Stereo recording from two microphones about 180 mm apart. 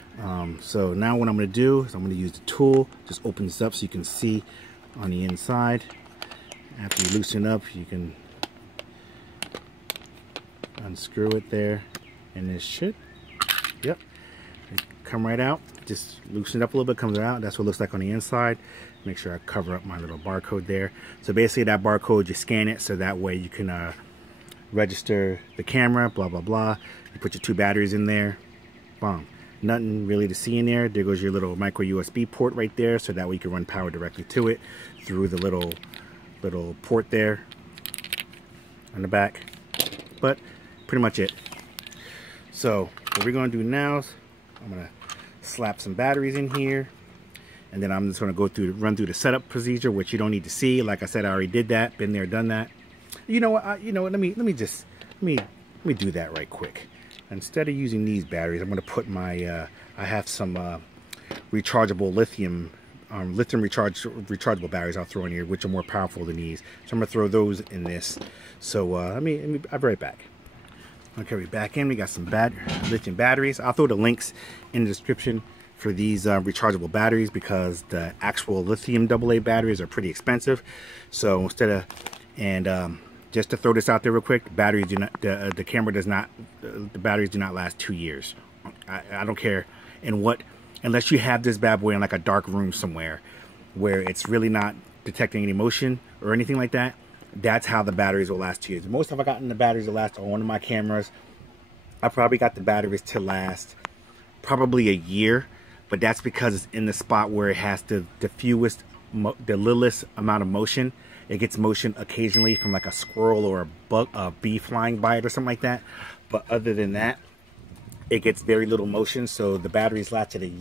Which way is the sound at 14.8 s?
15° right (ahead or behind).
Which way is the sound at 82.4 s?
Centre (ahead or behind).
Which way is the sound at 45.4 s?
10° right (ahead or behind).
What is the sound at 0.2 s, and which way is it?
Speech, 25° right (ahead or behind).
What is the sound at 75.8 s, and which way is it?
Speech, centre (ahead or behind).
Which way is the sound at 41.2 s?
30° right (ahead or behind).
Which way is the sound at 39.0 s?
10° right (ahead or behind).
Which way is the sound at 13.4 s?
15° right (ahead or behind).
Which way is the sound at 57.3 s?
10° right (ahead or behind).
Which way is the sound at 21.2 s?
15° right (ahead or behind).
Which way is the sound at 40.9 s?
15° right (ahead or behind).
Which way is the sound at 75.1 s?
15° right (ahead or behind).